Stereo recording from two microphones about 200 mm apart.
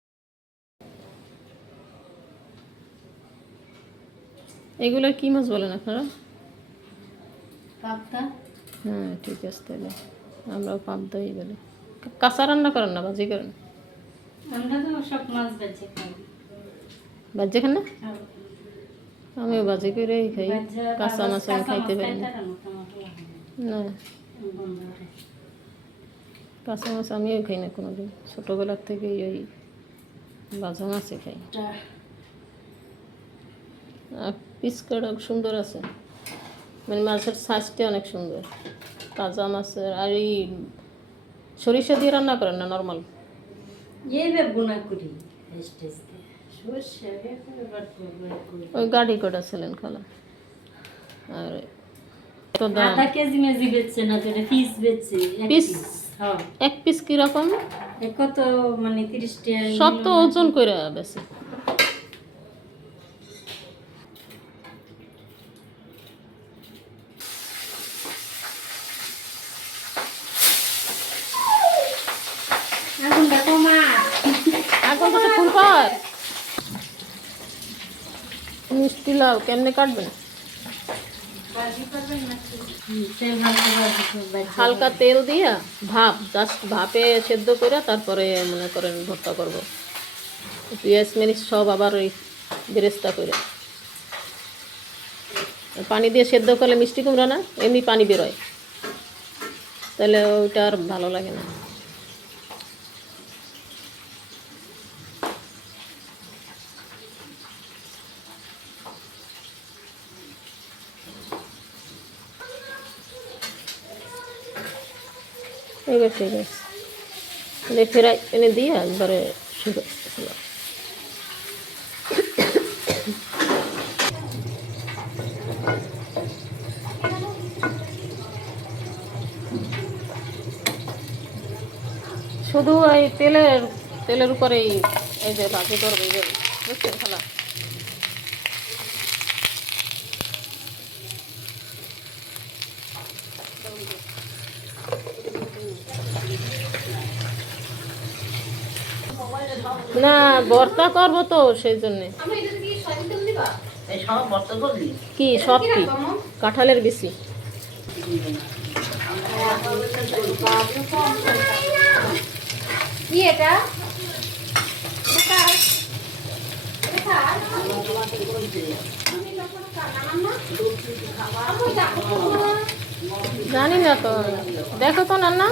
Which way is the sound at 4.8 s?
10° right (ahead or behind).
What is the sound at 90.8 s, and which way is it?
Speech, centre (ahead or behind).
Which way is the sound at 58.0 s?
50° left (ahead or behind).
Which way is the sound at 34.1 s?
Centre (ahead or behind).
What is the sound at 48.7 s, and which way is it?
A woman's voice, 10° right (ahead or behind).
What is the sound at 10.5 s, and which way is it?
Speech, 10° right (ahead or behind).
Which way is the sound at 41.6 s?
10° right (ahead or behind).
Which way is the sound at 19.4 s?
5° right (ahead or behind).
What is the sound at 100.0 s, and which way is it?
Speech, centre (ahead or behind).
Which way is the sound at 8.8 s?
5° right (ahead or behind).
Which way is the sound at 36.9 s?
5° right (ahead or behind).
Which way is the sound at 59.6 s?
Centre (ahead or behind).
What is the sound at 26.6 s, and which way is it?
A woman's voice, 10° right (ahead or behind).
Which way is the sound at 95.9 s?
Centre (ahead or behind).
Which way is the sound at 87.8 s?
5° right (ahead or behind).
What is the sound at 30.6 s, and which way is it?
A woman's voice, 10° right (ahead or behind).